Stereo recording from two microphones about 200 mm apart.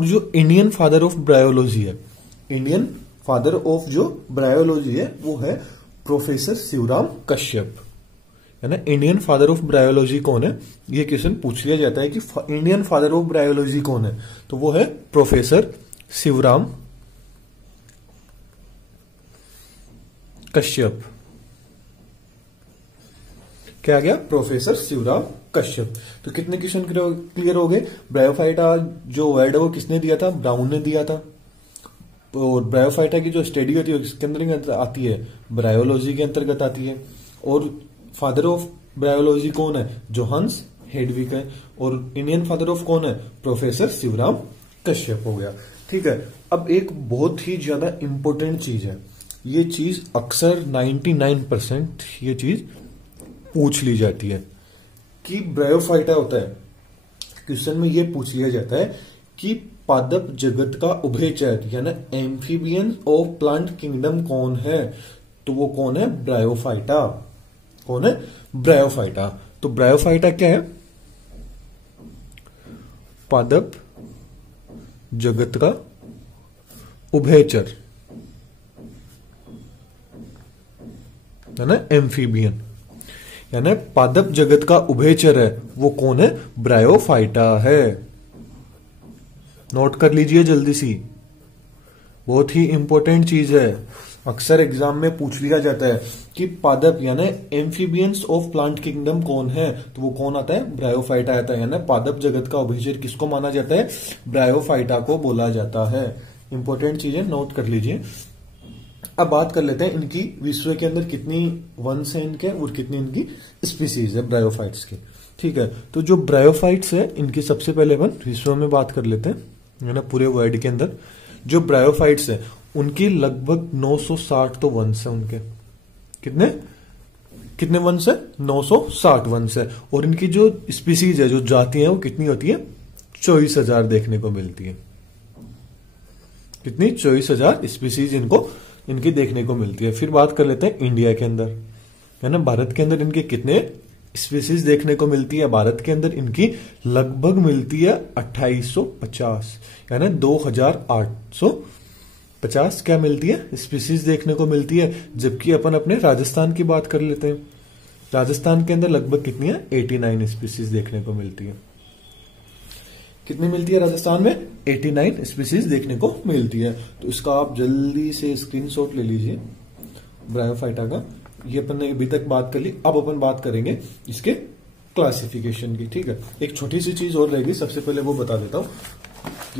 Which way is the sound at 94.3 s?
35° left (ahead or behind).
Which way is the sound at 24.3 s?
25° left (ahead or behind).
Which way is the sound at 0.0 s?
35° left (ahead or behind).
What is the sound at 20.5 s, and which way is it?
Speech, 50° left (ahead or behind).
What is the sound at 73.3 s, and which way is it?
Speech, 45° left (ahead or behind).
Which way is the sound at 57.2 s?
15° left (ahead or behind).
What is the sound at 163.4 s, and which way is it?
Speech, 30° left (ahead or behind).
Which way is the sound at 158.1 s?
40° left (ahead or behind).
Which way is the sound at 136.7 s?
45° left (ahead or behind).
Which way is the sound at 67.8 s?
25° left (ahead or behind).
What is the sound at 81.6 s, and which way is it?
Speech, 50° left (ahead or behind).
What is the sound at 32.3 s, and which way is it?
A man's voice, 25° left (ahead or behind).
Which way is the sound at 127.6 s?
35° left (ahead or behind).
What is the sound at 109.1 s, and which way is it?
Speech, 20° left (ahead or behind).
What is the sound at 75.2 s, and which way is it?
Speech, 50° left (ahead or behind).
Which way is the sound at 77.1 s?
50° left (ahead or behind).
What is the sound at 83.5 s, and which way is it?
A man's voice, 35° left (ahead or behind).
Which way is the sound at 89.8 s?
45° left (ahead or behind).